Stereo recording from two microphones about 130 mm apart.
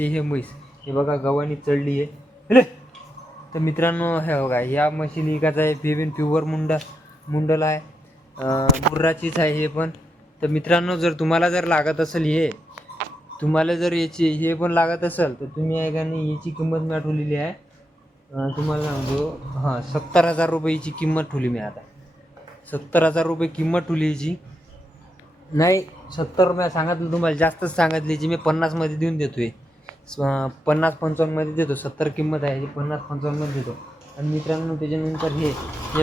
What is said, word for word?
हे म्हैस हे बघा गव्हाणी चढली आहे. तर मित्रांनो हे बघा ह्या म्हशी लिकाचा आहे फेबियन प्युअर मुंडा मुंडल आहे, मुर्राचीच आहे हे पण. तर मित्रांनो जर तुम्हाला जर लागत असेल हे तुम्हाला जर याची हे पण लागत असेल तर तुम्ही आहे का नाही याची किंमत मी ठेवलेली आहे तुम्हाला सांगतो हां सत्तर हजार रुपयाची किंमत ठेवली मी. आता सत्तर हजार रुपये किंमत ठेवली याची. नाही सत्तर रुपये सांगितलं तुम्हाला, जास्तच सांगितली जी मी पन्नासमध्ये देऊन देतो आहे. पन्नास पंचावन्नमध्ये देतो, सत्तर किंमत आहे पन्नास पंचावन्नमध्ये देतो. आणि मित्रांनो त्याच्यानंतर हे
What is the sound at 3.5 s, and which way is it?
Speech, 25° left (ahead or behind).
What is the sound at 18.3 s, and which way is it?
Speech, 5° left (ahead or behind).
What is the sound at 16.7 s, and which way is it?
A man's voice, 5° left (ahead or behind).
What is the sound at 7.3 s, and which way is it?
A man's voice, 25° left (ahead or behind).